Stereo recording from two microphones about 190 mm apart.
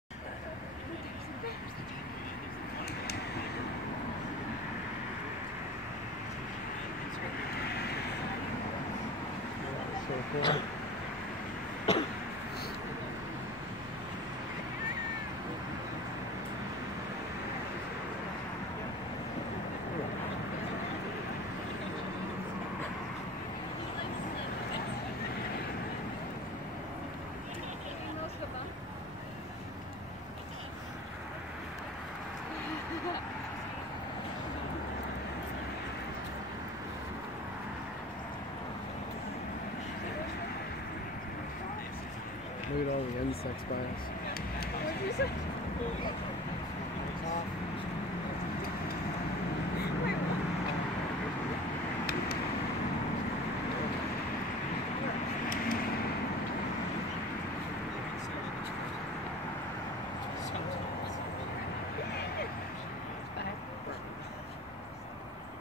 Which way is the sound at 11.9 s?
35° left (ahead or behind).